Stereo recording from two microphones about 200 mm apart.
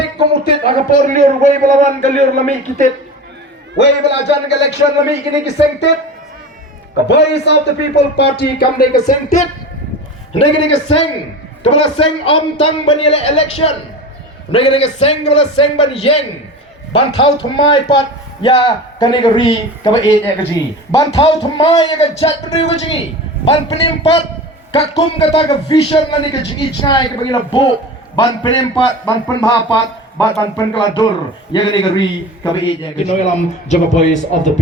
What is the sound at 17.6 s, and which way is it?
A man's voice, 20° left (ahead or behind).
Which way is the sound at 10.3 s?
30° left (ahead or behind).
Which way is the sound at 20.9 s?
20° left (ahead or behind).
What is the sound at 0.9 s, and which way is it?
A man's voice, 40° right (ahead or behind).